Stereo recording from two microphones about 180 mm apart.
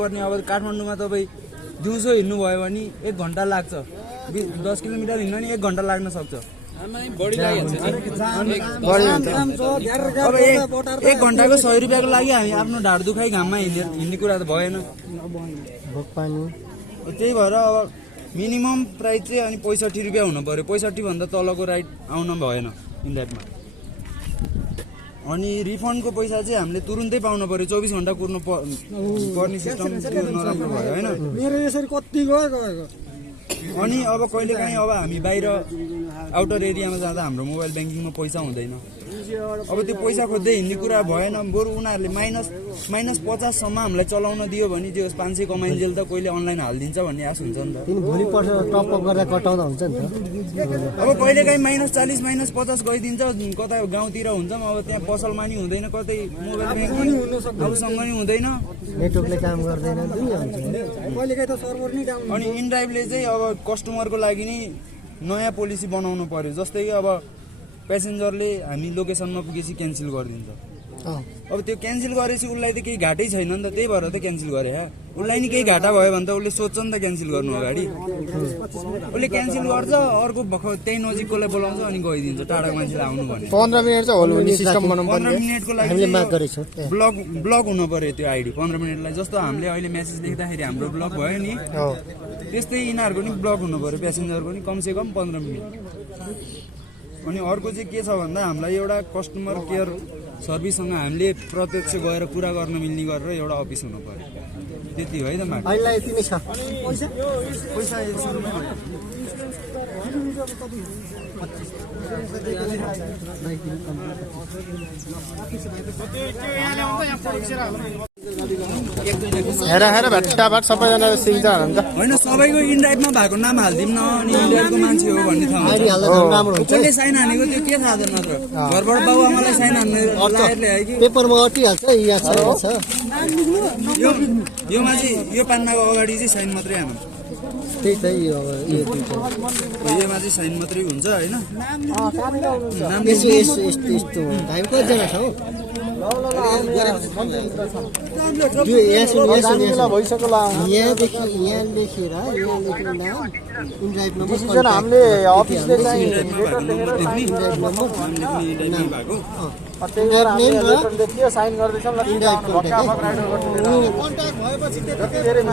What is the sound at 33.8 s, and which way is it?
Speech, 40° left (ahead or behind).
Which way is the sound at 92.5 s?
45° left (ahead or behind).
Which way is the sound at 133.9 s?
60° left (ahead or behind).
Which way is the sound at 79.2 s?
45° left (ahead or behind).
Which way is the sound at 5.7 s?
15° left (ahead or behind).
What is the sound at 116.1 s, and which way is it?
Speech, 20° left (ahead or behind).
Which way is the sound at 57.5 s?
50° left (ahead or behind).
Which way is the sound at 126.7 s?
60° left (ahead or behind).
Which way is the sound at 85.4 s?
50° left (ahead or behind).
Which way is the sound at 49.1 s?
40° left (ahead or behind).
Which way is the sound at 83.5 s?
25° left (ahead or behind).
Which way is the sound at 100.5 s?
55° left (ahead or behind).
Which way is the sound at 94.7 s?
45° left (ahead or behind).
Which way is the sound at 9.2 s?
45° left (ahead or behind).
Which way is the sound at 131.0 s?
30° left (ahead or behind).